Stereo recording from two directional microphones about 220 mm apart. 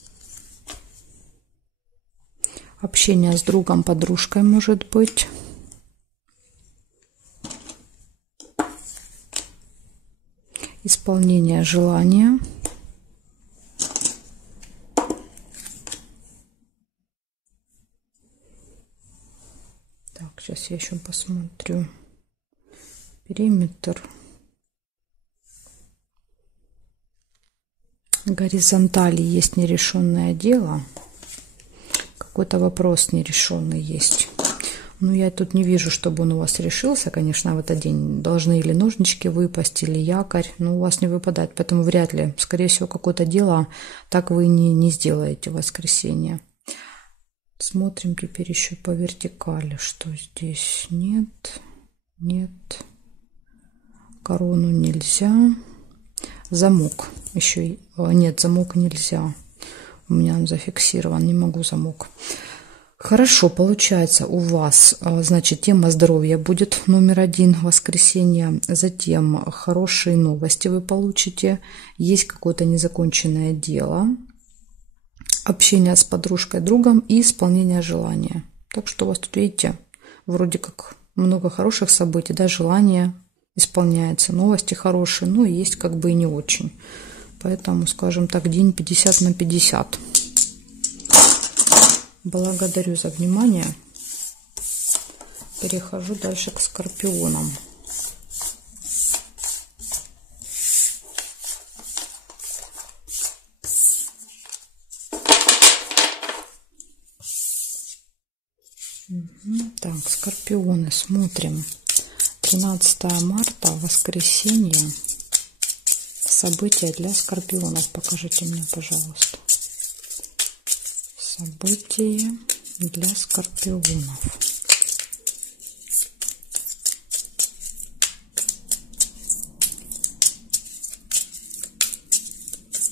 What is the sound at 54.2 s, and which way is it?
Speech, 50° right (ahead or behind).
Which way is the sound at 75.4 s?
45° right (ahead or behind).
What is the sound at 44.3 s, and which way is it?
Speech, 50° right (ahead or behind).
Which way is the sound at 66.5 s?
45° right (ahead or behind).